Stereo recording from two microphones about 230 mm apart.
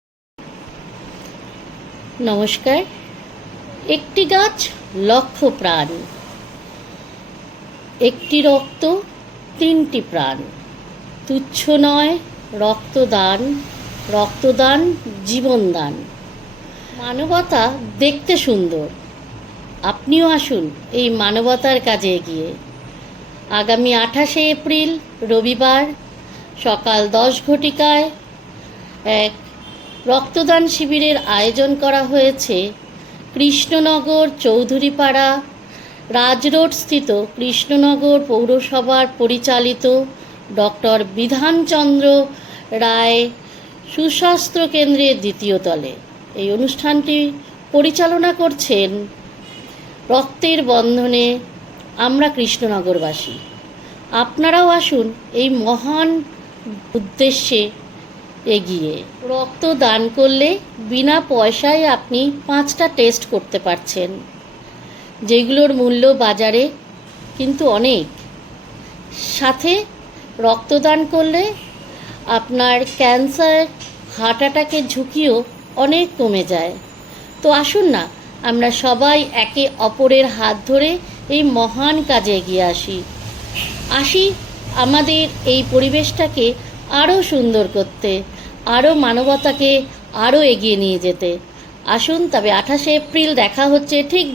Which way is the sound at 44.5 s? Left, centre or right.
Right.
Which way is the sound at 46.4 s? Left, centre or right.
Right.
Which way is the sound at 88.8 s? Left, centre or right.
Centre.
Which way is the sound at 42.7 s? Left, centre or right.
Centre.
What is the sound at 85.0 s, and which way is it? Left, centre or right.
A woman's voice, right.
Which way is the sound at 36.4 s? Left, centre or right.
Right.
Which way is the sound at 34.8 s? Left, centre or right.
Right.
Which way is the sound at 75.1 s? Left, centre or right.
Right.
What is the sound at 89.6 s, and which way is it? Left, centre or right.
A woman's voice, right.